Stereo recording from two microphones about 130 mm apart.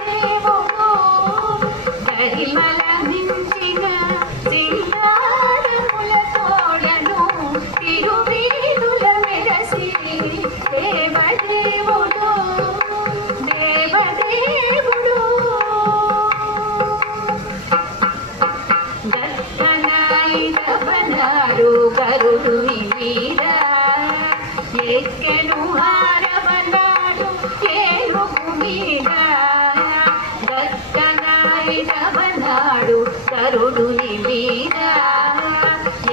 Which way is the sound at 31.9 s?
40° right (ahead or behind).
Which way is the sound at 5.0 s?
40° right (ahead or behind).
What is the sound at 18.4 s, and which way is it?
Music, 40° right (ahead or behind).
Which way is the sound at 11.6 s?
40° right (ahead or behind).